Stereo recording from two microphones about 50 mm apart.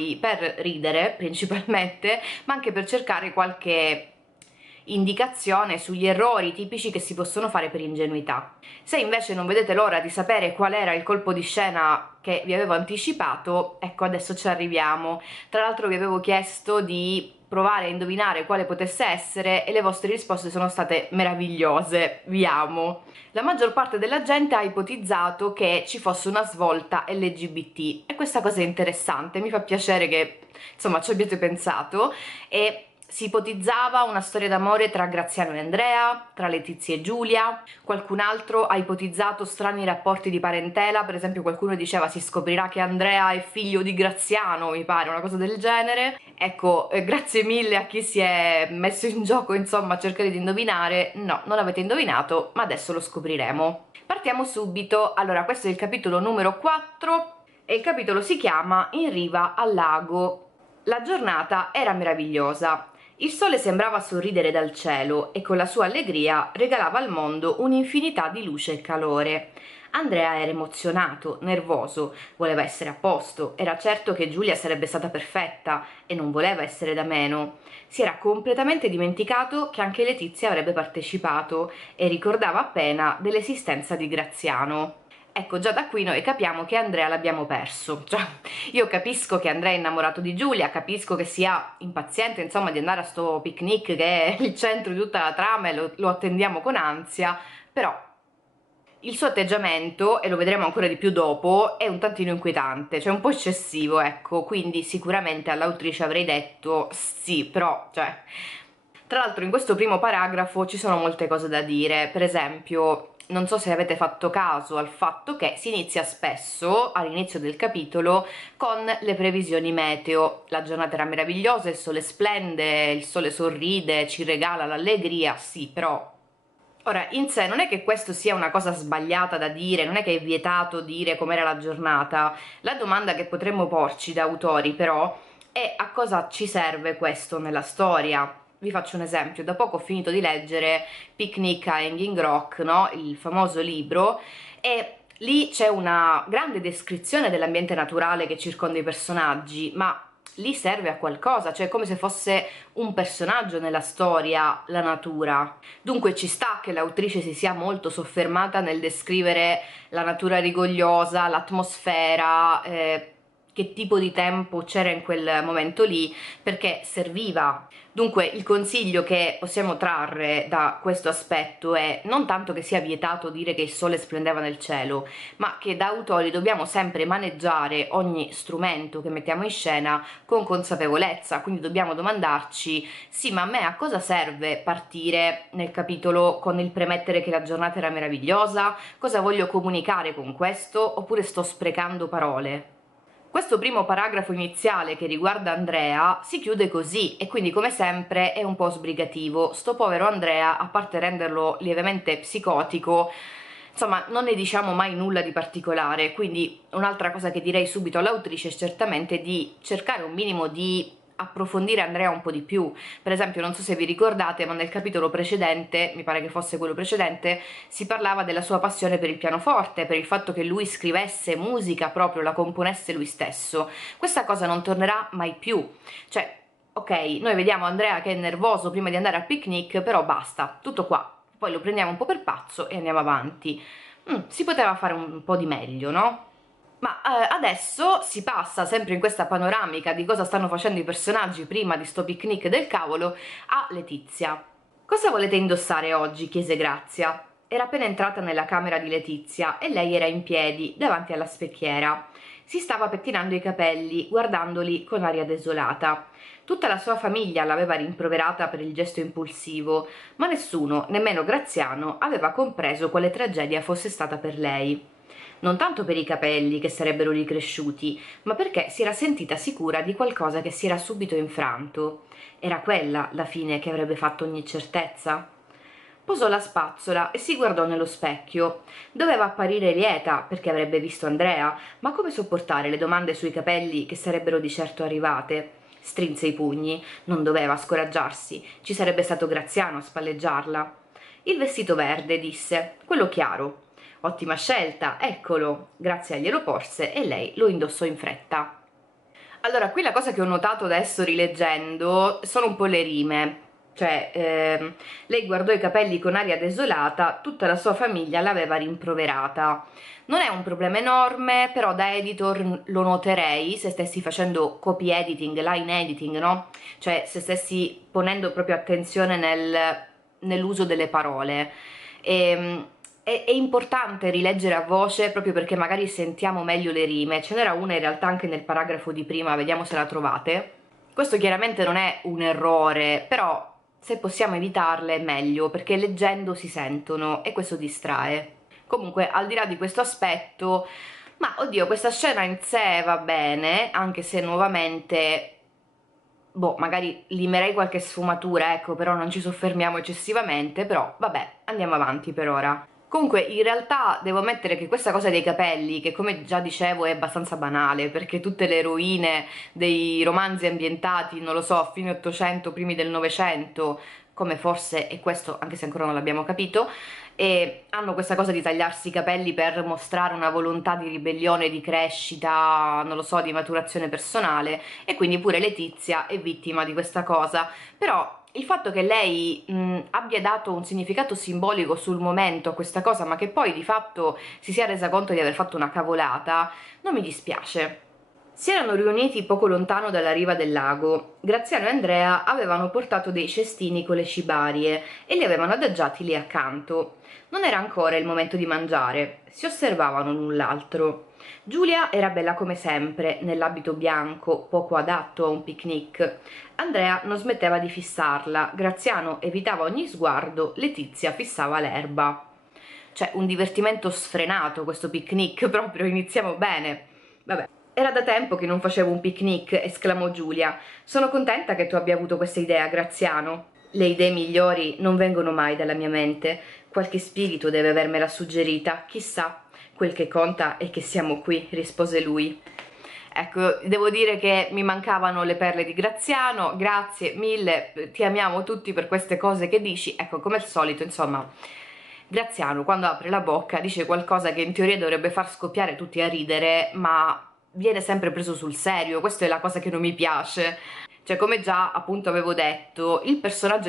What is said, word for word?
per ridere principalmente, ma anche per cercare qualche indicazione sugli errori tipici che si possono fare per ingenuità. Se invece non vedete l'ora di sapere qual era il colpo di scena che vi avevo anticipato, ecco adesso ci arriviamo. Tra l'altro vi avevo chiesto di provare a indovinare quale potesse essere e le vostre risposte sono state meravigliose, vi amo. La maggior parte della gente ha ipotizzato che ci fosse una svolta L G B T e questa cosa è interessante, mi fa piacere che insomma ci abbiate pensato. E si ipotizzava una storia d'amore tra Graziano e Andrea, tra Letizia e Giulia, qualcun altro ha ipotizzato strani rapporti di parentela, per esempio qualcuno diceva si scoprirà che Andrea è figlio di Graziano, mi pare, una cosa del genere. Ecco, eh, grazie mille a chi si è messo in gioco, insomma, a cercare di indovinare. No, non l'avete indovinato, ma adesso lo scopriremo. Partiamo subito. Allora, questo è il capitolo numero quattro e il capitolo si chiama In riva al lago. La giornata era meravigliosa. Il sole sembrava sorridere dal cielo e con la sua allegria regalava al mondo un'infinità di luce e calore. Andrea era emozionato, nervoso, voleva essere a posto, era certo che Giulia sarebbe stata perfetta e non voleva essere da meno. Si era completamente dimenticato che anche Letizia avrebbe partecipato e ricordava appena dell'esistenza di Graziano. Ecco, già da qui noi capiamo che Andrea l'abbiamo perso. Cioè, io capisco che Andrea è innamorato di Giulia, capisco che sia impaziente insomma di andare a sto picnic che è il centro di tutta la trama e lo, lo attendiamo con ansia, però il suo atteggiamento, e lo vedremo ancora di più dopo, è un tantino inquietante, cioè un po' eccessivo, ecco, quindi sicuramente all'autrice avrei detto sì, però, cioè... Tra l'altro in questo primo paragrafo ci sono molte cose da dire, per esempio... Non so se avete fatto caso al fatto che si inizia spesso, all'inizio del capitolo, con le previsioni meteo. La giornata era meravigliosa, il sole splende, il sole sorride, ci regala l'allegria, sì, però... Ora, in sé non è che questo sia una cosa sbagliata da dire, non è che è vietato dire com'era la giornata. La domanda che potremmo porci da autori, però, è a cosa ci serve questo nella storia? Vi faccio un esempio, da poco ho finito di leggere Picnic a Hanging Rock, no? Il famoso libro, e lì c'è una grande descrizione dell'ambiente naturale che circonda i personaggi, ma lì serve a qualcosa, cioè come se fosse un personaggio nella storia la natura. Dunque ci sta che l'autrice si sia molto soffermata nel descrivere la natura rigogliosa, l'atmosfera, eh, che tipo di tempo c'era in quel momento lì, perché serviva. Dunque il consiglio che possiamo trarre da questo aspetto è non tanto che sia vietato dire che il sole splendeva nel cielo, ma che da autori dobbiamo sempre maneggiare ogni strumento che mettiamo in scena con consapevolezza, quindi dobbiamo domandarci sì, ma a me a cosa serve partire nel capitolo con il premettere che la giornata era meravigliosa? Cosa voglio comunicare con questo? Oppure sto sprecando parole? Questo primo paragrafo iniziale che riguarda Andrea si chiude così e quindi come sempre è un po' sbrigativo. Sto povero Andrea, a parte renderlo lievemente psicotico, insomma non ne diciamo mai nulla di particolare, quindi un'altra cosa che direi subito all'autrice è certamente di cercare un minimo di approfondire Andrea un po' di più. Per esempio, non so se vi ricordate, ma nel capitolo precedente, mi pare che fosse quello precedente, si parlava della sua passione per il pianoforte, per il fatto che lui scrivesse musica proprio, la componesse lui stesso. Questa cosa non tornerà mai più, cioè ok, noi vediamo Andrea che è nervoso prima di andare al picnic, però basta, tutto qua, poi lo prendiamo un po' per pazzo e andiamo avanti. Mm, si poteva fare un po' di meglio, no? Ma eh, adesso si passa, sempre in questa panoramica di cosa stanno facendo i personaggi prima di sto picnic del cavolo, a Letizia. Cosa volete indossare oggi? Chiese Grazia. Era appena entrata nella camera di Letizia e lei era in piedi davanti alla specchiera. Si stava pettinando i capelli, guardandoli con aria desolata. Tutta la sua famiglia l'aveva rimproverata per il gesto impulsivo, ma nessuno, nemmeno Graziano, aveva compreso quale tragedia fosse stata per lei. Non tanto per i capelli, che sarebbero ricresciuti, ma perché si era sentita sicura di qualcosa che si era subito infranto. Era quella la fine che avrebbe fatto ogni certezza? Posò la spazzola e si guardò nello specchio. Doveva apparire lieta perché avrebbe visto Andrea, ma come sopportare le domande sui capelli che sarebbero di certo arrivate? Strinse i pugni. Non doveva scoraggiarsi, ci sarebbe stato Graziano a spalleggiarla. Il vestito verde, disse, quello chiaro. Ottima scelta, eccolo. Grazia glielo porse e lei lo indossò in fretta. Allora, qui la cosa che ho notato adesso rileggendo sono un po' le rime. Cioè, ehm, lei guardò i capelli con aria desolata, tutta la sua famiglia l'aveva rimproverata. Non è un problema enorme, però da editor lo noterei se stessi facendo copy editing, line editing, no? Cioè, se stessi ponendo proprio attenzione nel, nell'uso delle parole. E, è, è importante rileggere a voce proprio perché magari sentiamo meglio le rime. Ce n'era una in realtà anche nel paragrafo di prima, vediamo se la trovate. Questo chiaramente non è un errore, però se possiamo evitarle è meglio, perché leggendo si sentono e questo distrae. Comunque, al di là di questo aspetto, ma oddio, questa scena in sé va bene, anche se nuovamente, boh, magari limerei qualche sfumatura, ecco, però non ci soffermiamo eccessivamente, però vabbè, andiamo avanti per ora. Comunque, in realtà devo ammettere che questa cosa dei capelli, che come già dicevo è abbastanza banale, perché tutte le eroine dei romanzi ambientati, non lo so, fine ottocento, primi del novecento, come forse è questo, anche se ancora non l'abbiamo capito, e hanno questa cosa di tagliarsi i capelli per mostrare una volontà di ribellione, di crescita, non lo so, di maturazione personale, e quindi pure Letizia è vittima di questa cosa. Però il fatto che lei mh, abbia dato un significato simbolico sul momento a questa cosa, ma che poi di fatto si sia resa conto di aver fatto una cavolata, non mi dispiace. Si erano riuniti poco lontano dalla riva del lago. Graziano e Andrea avevano portato dei cestini con le cibarie e li avevano adagiati lì accanto. Non era ancora il momento di mangiare, si osservavano l'un l'altro. Giulia era bella come sempre, nell'abito bianco, poco adatto a un picnic. Andrea non smetteva di fissarla, Graziano evitava ogni sguardo, Letizia fissava l'erba. Cioè, un divertimento sfrenato questo picnic, proprio, iniziamo bene. Vabbè. Era da tempo che non facevo un picnic, esclamò Giulia. Sono contenta che tu abbia avuto questa idea, Graziano. Le idee migliori non vengono mai dalla mia mente. Qualche spirito deve avermela suggerita, chissà. Quel che conta è che siamo qui, rispose lui. Ecco, devo dire che mi mancavano le perle di Graziano, grazie mille, ti amiamo tutti per queste cose che dici. Ecco, come al solito, insomma, Graziano quando apre la bocca dice qualcosa che in teoria dovrebbe far scoppiare tutti a ridere, ma viene sempre preso sul serio. Questa è la cosa che non mi piace. Cioè, come già appunto avevo detto, il personaggio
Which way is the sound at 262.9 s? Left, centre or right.
Centre.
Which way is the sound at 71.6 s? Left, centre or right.
Centre.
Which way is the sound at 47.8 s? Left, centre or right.
Centre.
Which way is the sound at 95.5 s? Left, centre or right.
Centre.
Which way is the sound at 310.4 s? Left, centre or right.
Centre.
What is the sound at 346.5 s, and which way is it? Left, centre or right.
Speech, centre.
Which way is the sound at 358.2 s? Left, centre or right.
Centre.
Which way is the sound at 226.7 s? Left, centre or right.
Centre.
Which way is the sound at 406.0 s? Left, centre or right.
Centre.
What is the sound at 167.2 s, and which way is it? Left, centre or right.
Speech, centre.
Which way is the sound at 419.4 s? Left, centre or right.
Centre.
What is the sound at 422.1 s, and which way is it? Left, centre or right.
Speech, centre.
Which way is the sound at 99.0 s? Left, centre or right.
Centre.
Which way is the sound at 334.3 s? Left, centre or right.
Centre.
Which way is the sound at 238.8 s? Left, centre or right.
Centre.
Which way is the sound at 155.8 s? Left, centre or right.
Centre.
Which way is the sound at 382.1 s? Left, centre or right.
Centre.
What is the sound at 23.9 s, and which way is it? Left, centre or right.
A woman's voice, centre.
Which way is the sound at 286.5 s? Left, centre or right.
Centre.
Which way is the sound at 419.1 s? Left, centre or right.
Centre.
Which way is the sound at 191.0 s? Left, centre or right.
Centre.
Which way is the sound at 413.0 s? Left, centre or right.
Centre.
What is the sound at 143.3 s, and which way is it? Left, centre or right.
Speech, centre.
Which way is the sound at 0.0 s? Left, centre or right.
Centre.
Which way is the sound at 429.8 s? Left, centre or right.
Centre.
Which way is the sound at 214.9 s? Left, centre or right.
Centre.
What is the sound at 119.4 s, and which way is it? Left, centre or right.
A woman's voice, centre.